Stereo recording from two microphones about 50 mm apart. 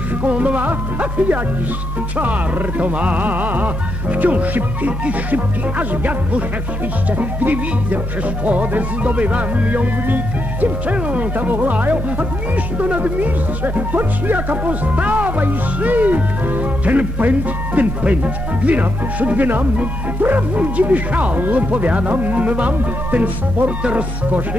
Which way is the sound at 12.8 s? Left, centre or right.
Right.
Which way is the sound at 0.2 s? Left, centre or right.
Right.